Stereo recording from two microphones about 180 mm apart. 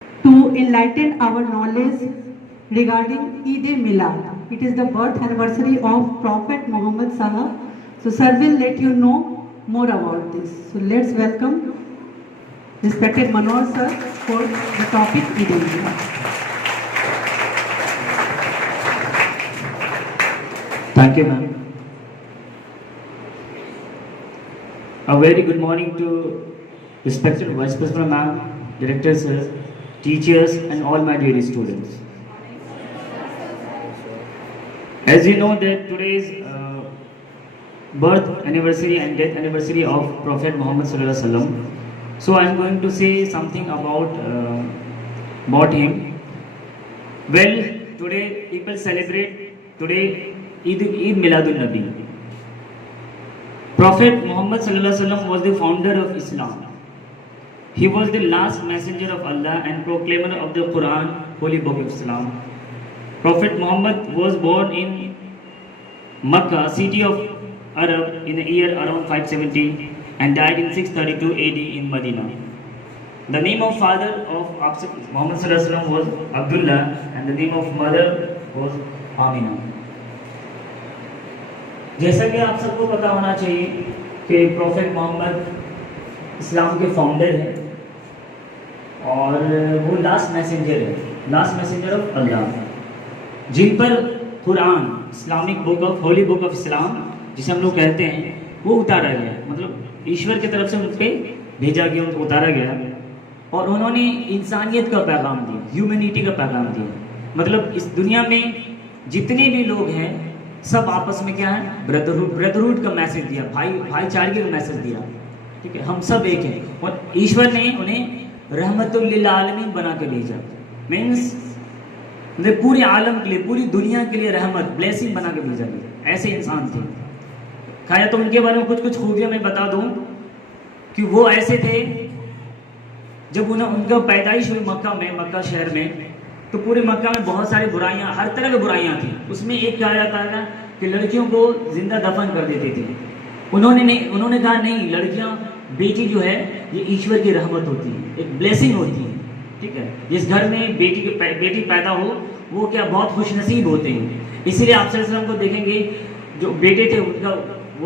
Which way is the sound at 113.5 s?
20° left (ahead or behind).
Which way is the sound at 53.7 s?
30° left (ahead or behind).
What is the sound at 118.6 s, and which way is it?
A man's voice, 20° left (ahead or behind).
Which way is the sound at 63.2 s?
35° left (ahead or behind).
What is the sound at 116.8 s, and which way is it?
A man's voice, 20° left (ahead or behind).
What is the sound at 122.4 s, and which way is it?
A man's voice, 20° left (ahead or behind).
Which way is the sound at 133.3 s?
20° left (ahead or behind).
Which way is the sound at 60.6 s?
35° left (ahead or behind).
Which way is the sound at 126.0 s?
20° left (ahead or behind).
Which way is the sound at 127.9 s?
20° left (ahead or behind).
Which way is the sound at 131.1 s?
20° left (ahead or behind).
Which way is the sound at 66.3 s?
30° left (ahead or behind).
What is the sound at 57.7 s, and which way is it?
A man's voice, 30° left (ahead or behind).